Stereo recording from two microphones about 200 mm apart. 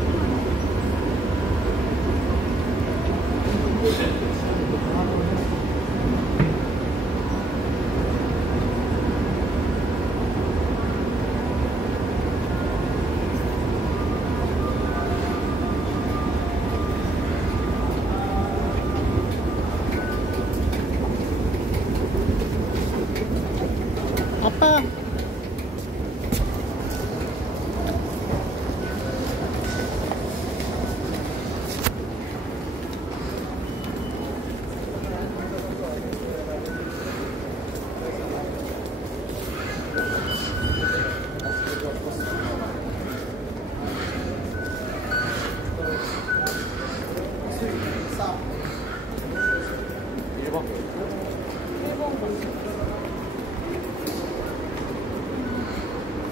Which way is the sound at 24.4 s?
35° left (ahead or behind).